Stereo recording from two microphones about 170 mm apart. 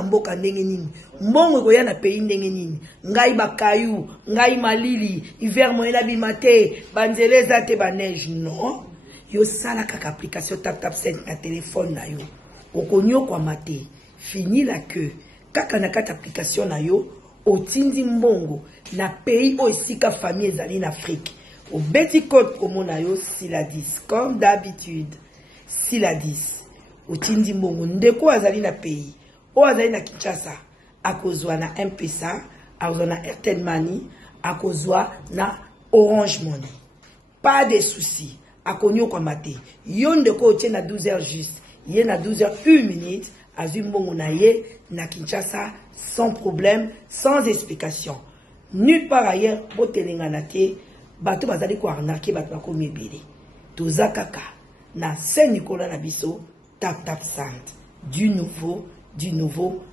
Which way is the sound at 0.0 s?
15° right (ahead or behind).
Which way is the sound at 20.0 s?
10° right (ahead or behind).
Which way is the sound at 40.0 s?
5° right (ahead or behind).